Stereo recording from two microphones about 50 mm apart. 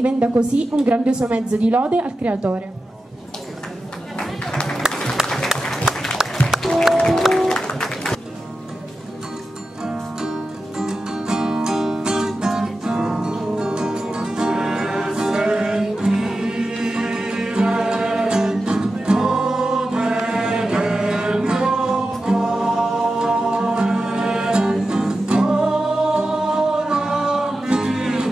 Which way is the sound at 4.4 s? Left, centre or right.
Centre.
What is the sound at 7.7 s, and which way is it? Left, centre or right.
Music, centre.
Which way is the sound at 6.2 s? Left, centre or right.
Centre.